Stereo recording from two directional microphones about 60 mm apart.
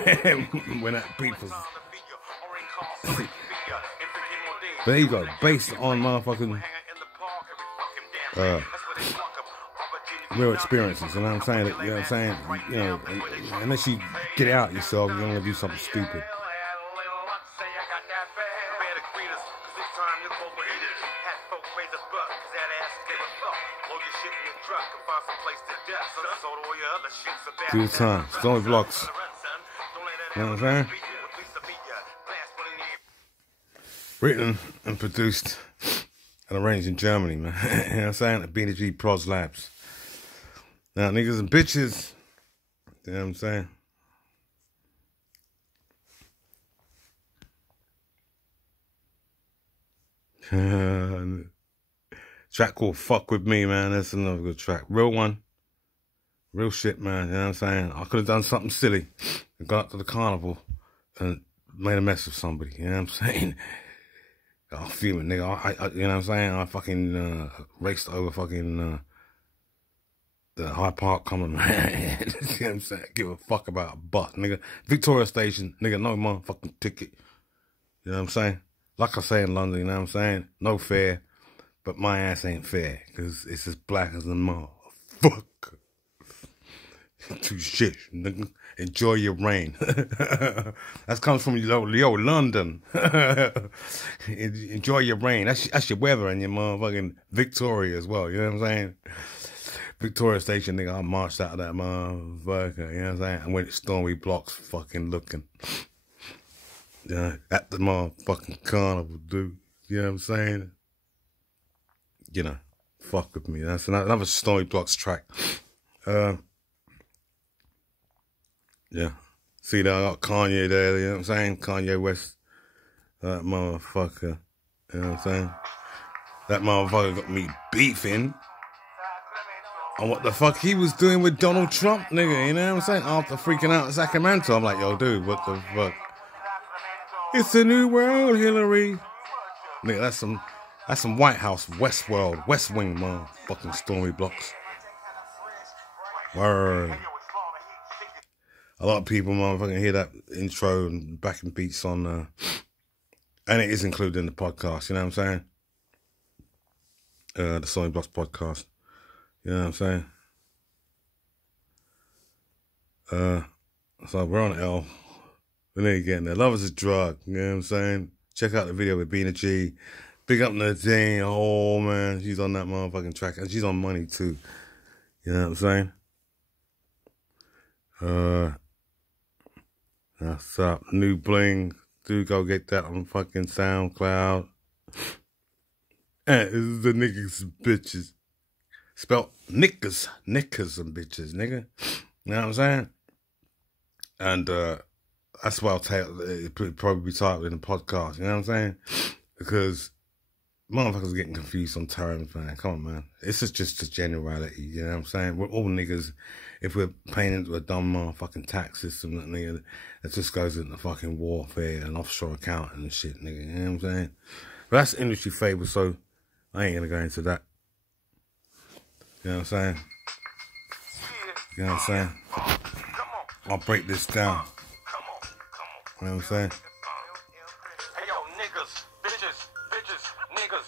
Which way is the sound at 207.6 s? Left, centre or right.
Left.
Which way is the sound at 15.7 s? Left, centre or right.
Right.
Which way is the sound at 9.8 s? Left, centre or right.
Right.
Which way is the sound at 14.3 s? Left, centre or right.
Left.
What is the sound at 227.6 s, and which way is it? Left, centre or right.
Music, centre.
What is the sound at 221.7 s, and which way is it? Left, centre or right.
Speech, left.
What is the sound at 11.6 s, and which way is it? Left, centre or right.
Speech, right.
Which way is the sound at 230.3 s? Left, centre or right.
Right.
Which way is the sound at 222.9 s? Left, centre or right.
Left.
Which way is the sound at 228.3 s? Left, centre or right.
Centre.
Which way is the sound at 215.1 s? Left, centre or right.
Right.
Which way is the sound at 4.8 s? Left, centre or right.
Left.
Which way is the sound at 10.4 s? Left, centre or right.
Left.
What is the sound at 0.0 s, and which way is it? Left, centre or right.
Speech, left.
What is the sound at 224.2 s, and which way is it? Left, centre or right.
Music, left.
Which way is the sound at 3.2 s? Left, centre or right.
Right.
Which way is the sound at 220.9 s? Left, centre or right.
Left.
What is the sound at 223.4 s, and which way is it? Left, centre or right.
Speech, left.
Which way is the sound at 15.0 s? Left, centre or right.
Right.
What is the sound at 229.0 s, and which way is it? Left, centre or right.
Music, right.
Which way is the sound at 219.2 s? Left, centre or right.
Centre.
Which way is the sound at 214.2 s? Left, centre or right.
Centre.